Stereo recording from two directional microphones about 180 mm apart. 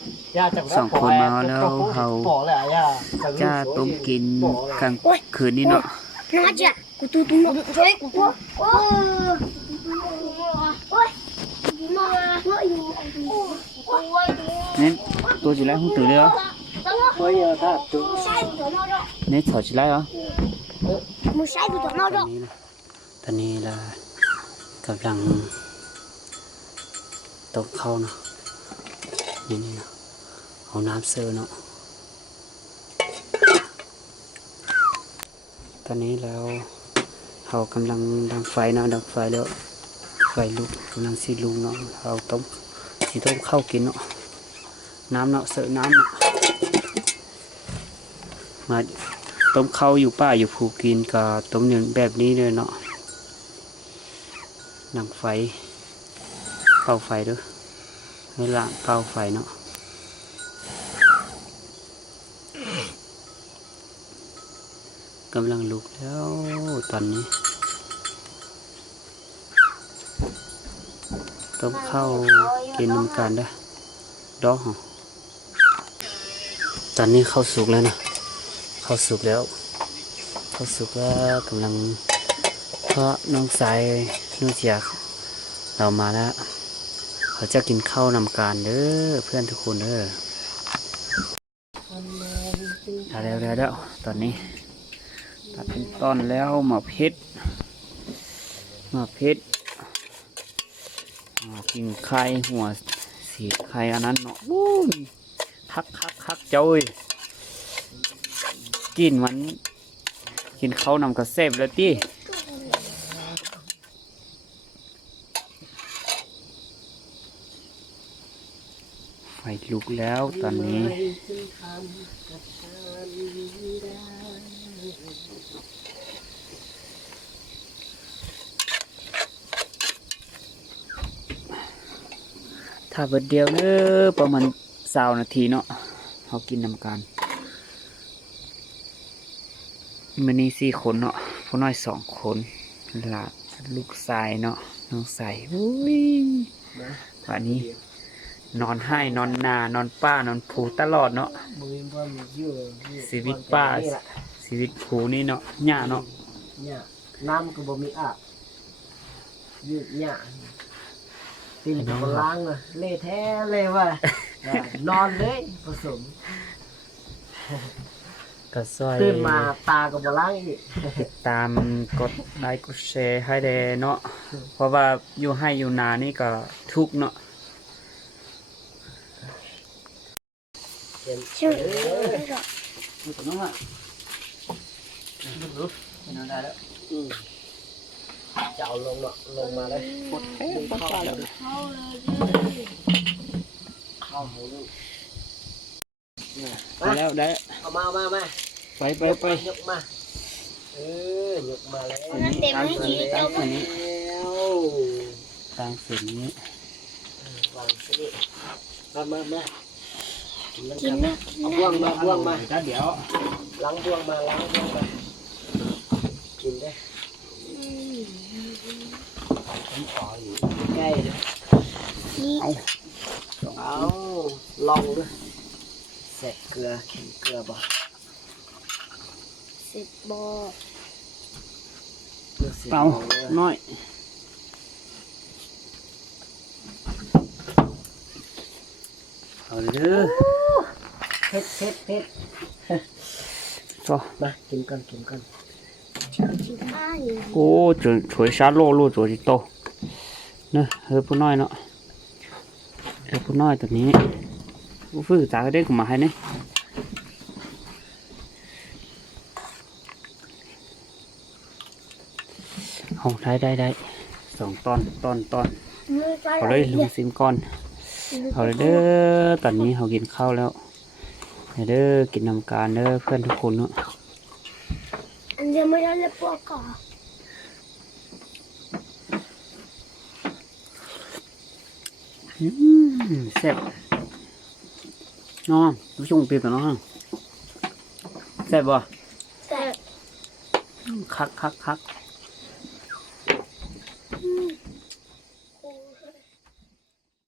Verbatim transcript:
สองคนมาแล้วเขาจะต้มกินกลางคืนนี้เนาะนี่ตัวจีไรkhông từ đây không? Nét thở chị lại hả? Tần này làกำลังตกเข้าเนาะนี่นี่เนาะเอาน้ำเสือเนาะตอนนี้แล้วเขากำลังดังไฟเนาะดังไฟแล้วไฟลุกกำลังซีลุงเนาะเราต้มที่ต้มเข้ากินเนาะน้ำเนาะเสือน้ำเนาะมาต้มเข้าอยู่ป่าอยู่ภูกินกับต้มหนึ่งแบบนี้เลยเนาะดังไฟเป่าไฟด้วยเวลาเป่าไฟเนาะกำลังลุกแล้วตอนนี้ต้มข้าวกินน้ำกันได้ดอกตอนนี้ข้าวสุกแล้วนะข้าวสุกแล้วข้าวสุกแล้วกำลังเพราะน้องสายนุ่งเจียเรามาแล้วเขาจะกินข้าวนำการเด้อเพื่อนทุกคนเด้อถ้าแล้วแล้วตอนนี้ตัดเป็นต้นแล้วมาเพชรมาเพชรกินไข่หัวสีไข่อันนั้นเนาะคักคักคักเจ้าเอ้ยกินมันกินข้าวนำกระเซบแล้วตีไฟลุกแล้วตอนนี้ถ้าเบิดเดียวเนอะประมาณสามนาทีเนาะเขากินนำกันมันนี่สี่คนเนาะผู้น้อยสองคนหลานลูกชายเนาะน้องใส่อุ้ยวันนี้นอนให้นอนนานอนป้านอนผูตลอดเนาะชีวิตป้าชีวิตผูนี่เนาะหญ้าเนาะน้ำก็บ่มีอาบยืดหญ้าตีนก็ล้างเลยเละแท้เลยว่ะนอนเลยผสมก็ซอยตื่นมาตาก็บ่ล้างอีกติดตามกดไลค์กดแชร์ให้ได้เนาะเพราะว่าอยู่ให้อยู่นานี่ก็ทุกเนาะชื่อดูตัวน้องอ่ะดูดูเป็นอะไรแล้วเจ้าลงเนาะลงมาเลยหมดแค่เข้าแล้วเข้าเลยเข้าหมูลูกได้แล้วได้เอามาเอามามาไปไปไปยกมาเออยกมาแล้วเต็มที่เจ้าคนนี้ทางสีนี้วางสีมามามากินนะเอาบ่วงมาบ่วงมาเดี๋ยวล้างบ่วงมาล้างบ่วงมากินได้ผมขออยู่ใกล้เลยเอาเอาลองด้วยเสร็จเกลือเข็มเกลือบ่เสร็จบ่เปล่าน้อยเอาเลยเผ็ดเผ็ดเผ็ด走มากินกันกินกันโอ้จะช่วยชาโลโลตัวที่โตเนอะเฮ้ยผู้น้อยเนาะเฮ้ยผู้น้อยตัวนี้ผู้ฝึกจ่าก็ได้กูมาให้เนี่ยเอาได้ได้ได้สองตอนตอนตอนเอาเลยลุงซิมก่อนเอาเลยเด้อตอนนี้เขากินข้าวแล้วเด้อกินน้ำการเด้อเพื่อนทุกคนเนาะอันยังไม่ได้เลยปวดก่อแซ่บน้องผู้ชมเปรี้ยวน้องแซ่บบ่แซ่บคักคักคัก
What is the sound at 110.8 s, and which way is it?
Speech, centre (ahead or behind).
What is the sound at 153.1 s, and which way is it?
Speech, 25° left (ahead or behind).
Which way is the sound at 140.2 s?
Centre (ahead or behind).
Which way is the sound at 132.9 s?
5° left (ahead or behind).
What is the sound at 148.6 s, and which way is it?
Cricket, 15° left (ahead or behind).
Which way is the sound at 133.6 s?
10° left (ahead or behind).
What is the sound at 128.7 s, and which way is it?
Stir, 5° right (ahead or behind).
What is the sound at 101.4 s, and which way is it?
Stir, 5° left (ahead or behind).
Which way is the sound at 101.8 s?
5° right (ahead or behind).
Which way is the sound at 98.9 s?
15° right (ahead or behind).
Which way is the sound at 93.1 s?
5° right (ahead or behind).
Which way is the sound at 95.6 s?
10° right (ahead or behind).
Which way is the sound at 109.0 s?
Centre (ahead or behind).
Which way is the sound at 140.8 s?
Centre (ahead or behind).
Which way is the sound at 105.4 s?
Centre (ahead or behind).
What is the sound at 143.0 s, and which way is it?
Cricket, centre (ahead or behind).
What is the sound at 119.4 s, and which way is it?
Speech, 10° right (ahead or behind).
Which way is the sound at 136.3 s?
20° right (ahead or behind).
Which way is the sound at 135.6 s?
15° right (ahead or behind).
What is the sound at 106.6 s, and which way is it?
Stir, 10° left (ahead or behind).